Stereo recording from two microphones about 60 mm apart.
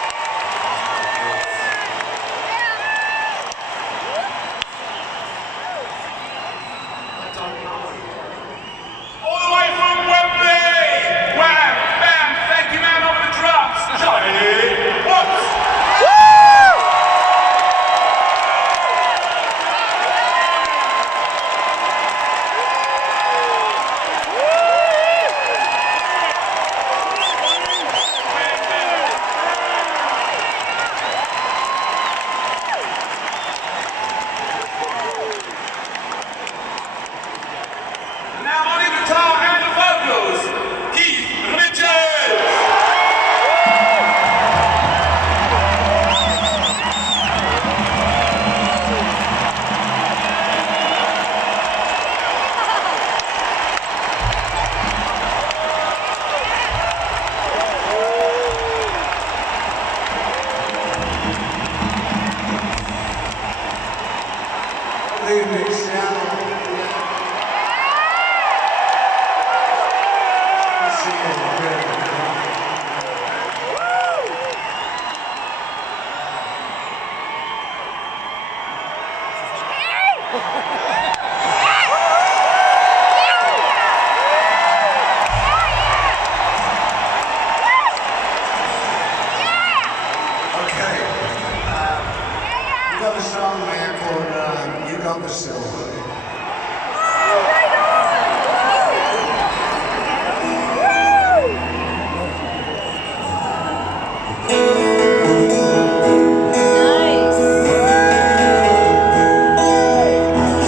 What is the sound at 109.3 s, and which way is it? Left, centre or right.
Music, left.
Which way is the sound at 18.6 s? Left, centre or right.
Centre.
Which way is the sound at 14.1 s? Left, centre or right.
Centre.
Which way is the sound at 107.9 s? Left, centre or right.
Left.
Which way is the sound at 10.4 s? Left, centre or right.
Left.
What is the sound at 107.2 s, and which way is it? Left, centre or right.
Music, centre.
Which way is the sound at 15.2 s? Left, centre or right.
Left.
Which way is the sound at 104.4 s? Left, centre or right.
Left.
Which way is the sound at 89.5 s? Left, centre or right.
Centre.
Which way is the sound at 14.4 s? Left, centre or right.
Left.